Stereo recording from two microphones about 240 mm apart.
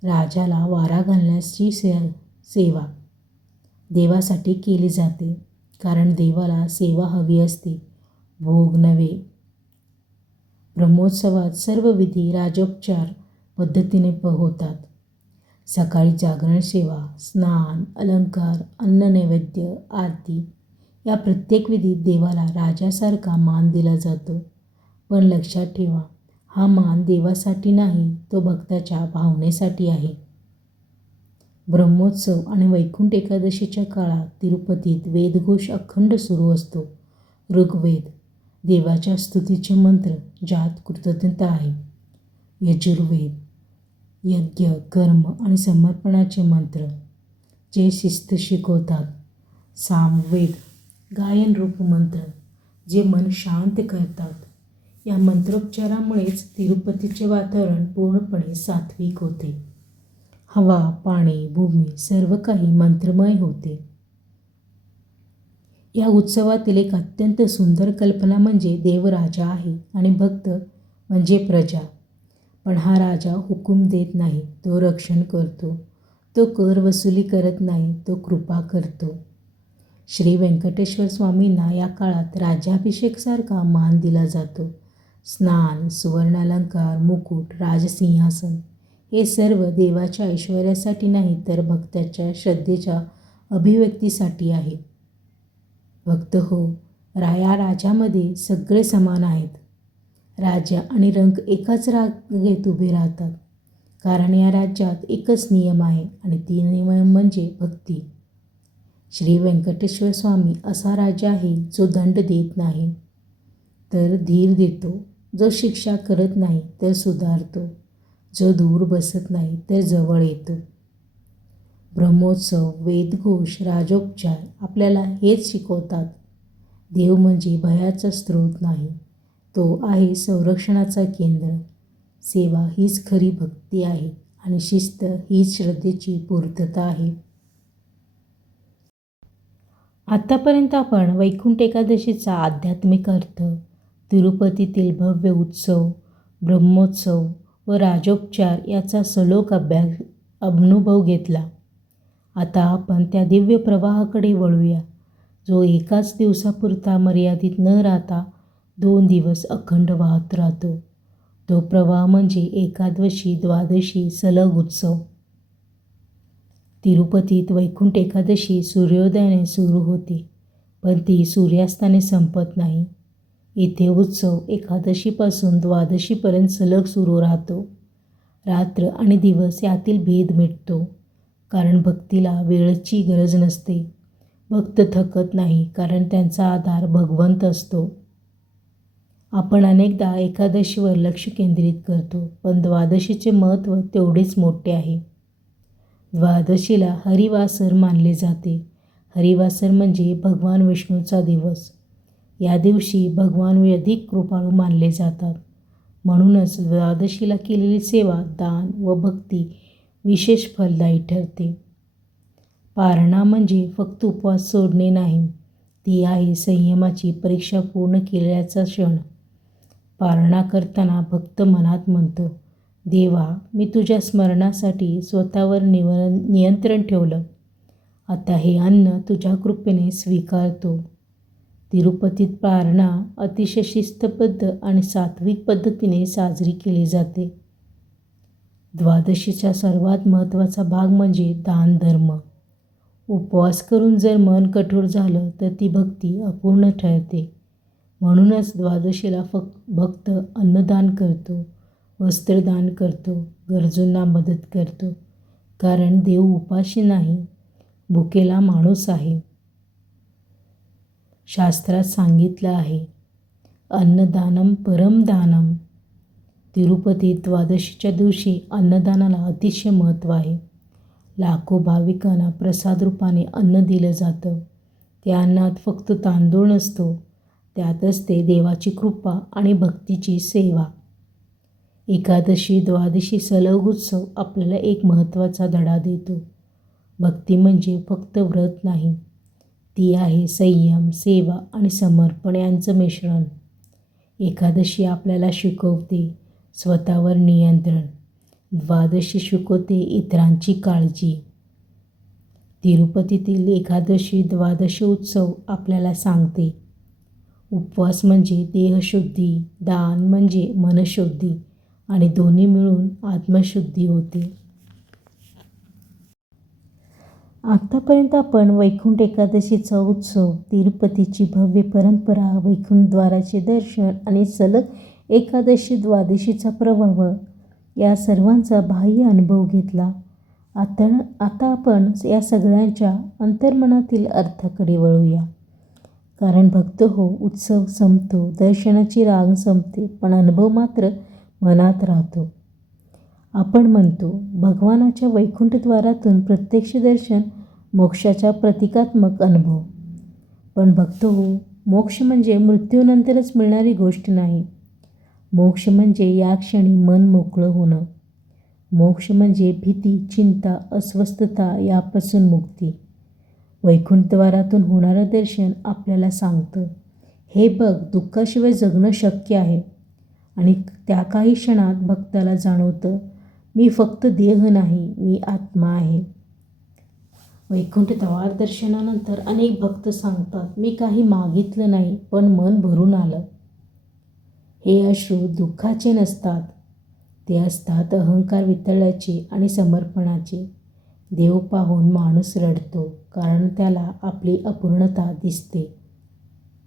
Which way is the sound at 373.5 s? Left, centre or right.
Centre.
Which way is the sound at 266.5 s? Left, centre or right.
Centre.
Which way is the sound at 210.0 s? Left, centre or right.
Centre.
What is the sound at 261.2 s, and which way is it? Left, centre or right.
Speech, centre.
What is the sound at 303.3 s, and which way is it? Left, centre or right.
Speech, centre.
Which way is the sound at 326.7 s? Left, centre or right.
Centre.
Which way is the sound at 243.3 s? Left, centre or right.
Centre.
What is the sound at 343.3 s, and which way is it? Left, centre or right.
A woman's voice, centre.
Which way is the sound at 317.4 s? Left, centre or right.
Centre.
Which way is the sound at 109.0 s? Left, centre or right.
Centre.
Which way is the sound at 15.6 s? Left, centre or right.
Centre.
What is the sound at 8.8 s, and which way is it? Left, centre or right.
A woman's voice, centre.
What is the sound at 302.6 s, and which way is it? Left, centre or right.
A woman's voice, centre.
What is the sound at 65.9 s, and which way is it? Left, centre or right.
A woman's voice, centre.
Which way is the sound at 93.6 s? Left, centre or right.
Centre.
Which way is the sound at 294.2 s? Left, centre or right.
Centre.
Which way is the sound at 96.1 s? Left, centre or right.
Centre.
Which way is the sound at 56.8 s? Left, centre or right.
Right.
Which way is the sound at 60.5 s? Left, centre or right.
Centre.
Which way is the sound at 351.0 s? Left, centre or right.
Right.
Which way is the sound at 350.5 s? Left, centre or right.
Centre.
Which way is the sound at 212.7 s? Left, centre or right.
Centre.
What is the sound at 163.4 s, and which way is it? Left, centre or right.
Speech, centre.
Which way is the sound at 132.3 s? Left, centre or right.
Centre.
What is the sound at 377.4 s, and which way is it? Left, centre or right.
Speech, centre.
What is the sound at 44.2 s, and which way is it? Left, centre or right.
Speech, centre.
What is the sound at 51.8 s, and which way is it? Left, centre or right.
Speech, right.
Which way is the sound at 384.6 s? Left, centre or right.
Centre.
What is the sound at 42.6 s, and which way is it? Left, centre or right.
Speech, centre.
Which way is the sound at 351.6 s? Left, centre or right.
Centre.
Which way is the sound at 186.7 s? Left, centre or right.
Centre.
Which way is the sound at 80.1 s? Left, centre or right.
Centre.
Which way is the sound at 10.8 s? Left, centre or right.
Centre.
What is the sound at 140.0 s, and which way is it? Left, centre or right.
Speech, centre.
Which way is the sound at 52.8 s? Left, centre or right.
Right.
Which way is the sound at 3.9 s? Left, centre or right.
Centre.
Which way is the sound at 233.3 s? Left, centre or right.
Centre.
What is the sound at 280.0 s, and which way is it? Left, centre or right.
A woman's voice, centre.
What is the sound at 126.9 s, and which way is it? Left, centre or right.
Speech, centre.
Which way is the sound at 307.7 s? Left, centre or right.
Centre.